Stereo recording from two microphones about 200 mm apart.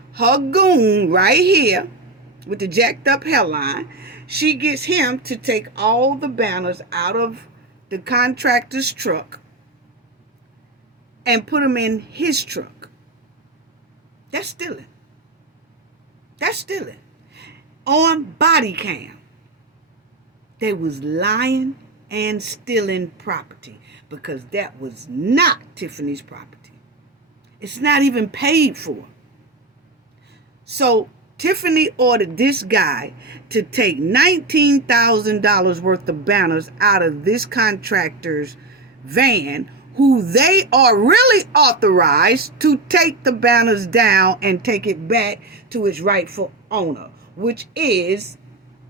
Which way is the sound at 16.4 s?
55° right (ahead or behind).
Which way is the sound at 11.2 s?
55° right (ahead or behind).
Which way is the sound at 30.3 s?
55° right (ahead or behind).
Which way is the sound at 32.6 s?
50° right (ahead or behind).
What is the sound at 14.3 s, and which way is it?
Speech, 55° right (ahead or behind).